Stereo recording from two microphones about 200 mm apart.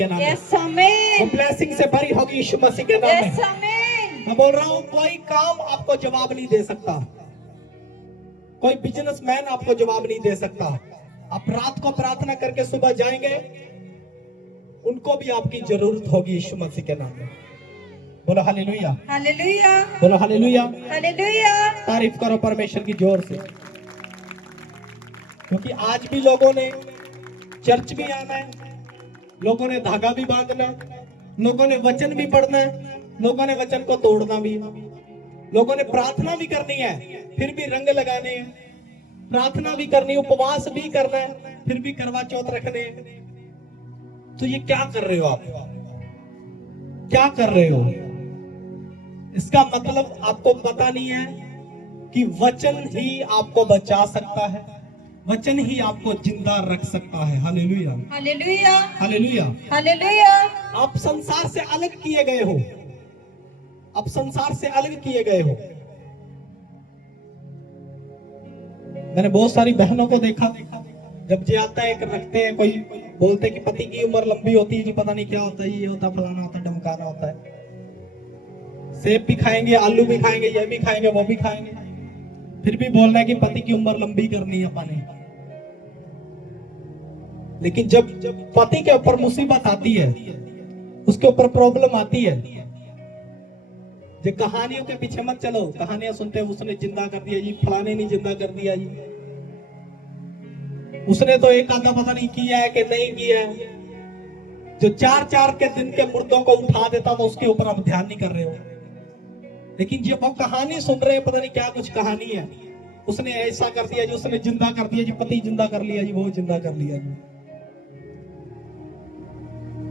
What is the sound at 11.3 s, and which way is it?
Speech, 40° left (ahead or behind).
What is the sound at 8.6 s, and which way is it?
A man's voice, 40° right (ahead or behind).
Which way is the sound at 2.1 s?
40° right (ahead or behind).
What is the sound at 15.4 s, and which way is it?
A man's voice, 45° right (ahead or behind).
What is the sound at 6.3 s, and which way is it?
A man's voice, 40° right (ahead or behind).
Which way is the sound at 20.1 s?
40° left (ahead or behind).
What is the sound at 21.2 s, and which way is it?
Music, centre (ahead or behind).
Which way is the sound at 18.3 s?
50° right (ahead or behind).